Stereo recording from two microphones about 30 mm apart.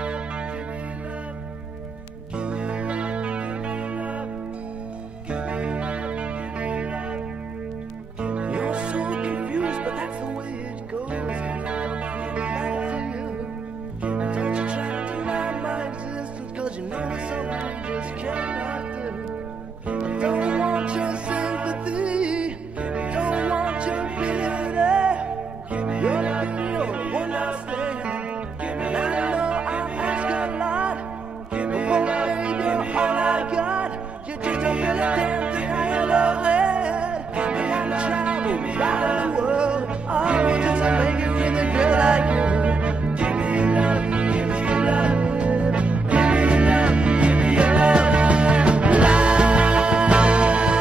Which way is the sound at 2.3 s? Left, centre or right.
Right.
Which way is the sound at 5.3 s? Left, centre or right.
Right.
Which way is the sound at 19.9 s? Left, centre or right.
Right.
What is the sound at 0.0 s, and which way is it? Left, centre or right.
Music, right.